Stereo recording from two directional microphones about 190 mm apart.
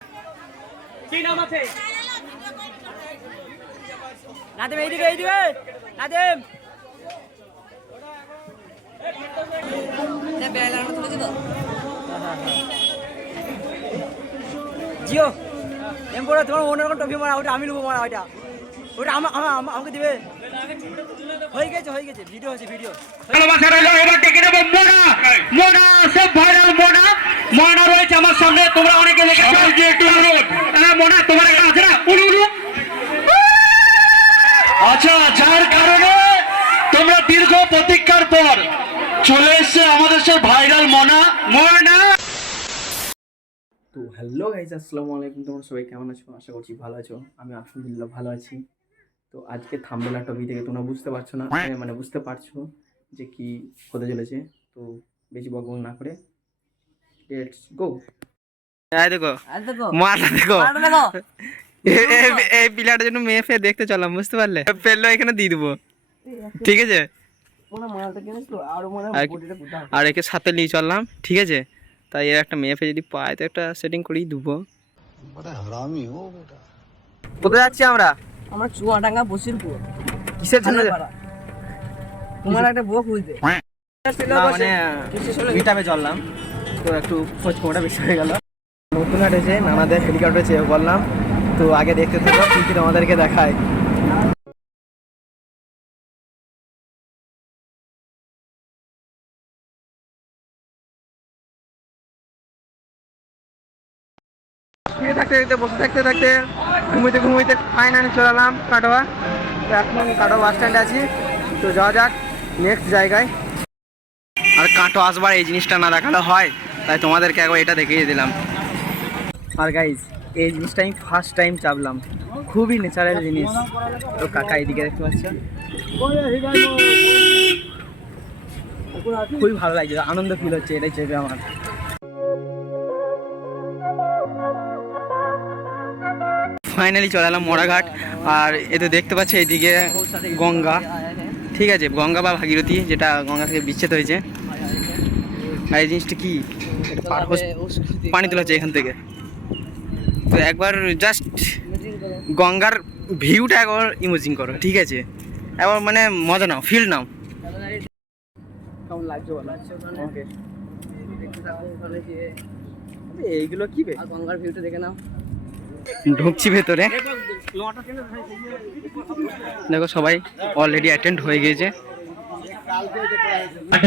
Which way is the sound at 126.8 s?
45° right (ahead or behind).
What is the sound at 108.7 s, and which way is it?
Speech, 5° left (ahead or behind).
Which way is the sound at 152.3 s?
20° left (ahead or behind).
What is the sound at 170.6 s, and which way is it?
Speech, 10° left (ahead or behind).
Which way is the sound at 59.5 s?
20° left (ahead or behind).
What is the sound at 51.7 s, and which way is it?
Speech, 15° left (ahead or behind).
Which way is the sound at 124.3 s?
Centre (ahead or behind).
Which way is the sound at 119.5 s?
15° left (ahead or behind).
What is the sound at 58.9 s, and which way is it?
Speech, 10° left (ahead or behind).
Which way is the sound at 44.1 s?
10° left (ahead or behind).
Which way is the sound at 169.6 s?
Centre (ahead or behind).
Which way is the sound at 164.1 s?
70° right (ahead or behind).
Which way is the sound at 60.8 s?
20° left (ahead or behind).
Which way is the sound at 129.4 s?
20° left (ahead or behind).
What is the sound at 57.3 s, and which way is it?
Speech, 10° left (ahead or behind).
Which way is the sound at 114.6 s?
Centre (ahead or behind).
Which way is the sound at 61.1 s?
10° left (ahead or behind).